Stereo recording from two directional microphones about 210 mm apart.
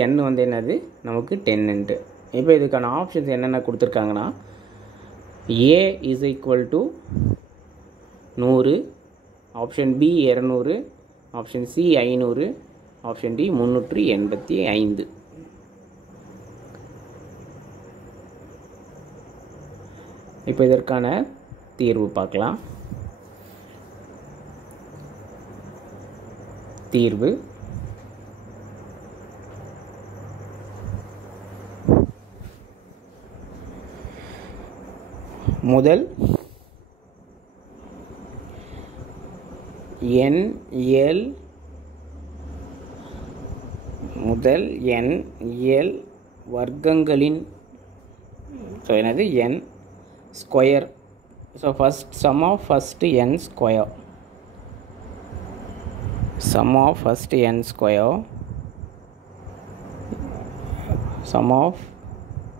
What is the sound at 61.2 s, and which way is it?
Speech, 30° right (ahead or behind).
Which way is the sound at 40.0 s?
30° right (ahead or behind).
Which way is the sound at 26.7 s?
20° right (ahead or behind).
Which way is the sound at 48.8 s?
40° right (ahead or behind).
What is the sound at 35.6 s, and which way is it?
Speech, 35° right (ahead or behind).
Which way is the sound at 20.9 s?
25° right (ahead or behind).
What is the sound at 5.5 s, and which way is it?
Speech, 25° right (ahead or behind).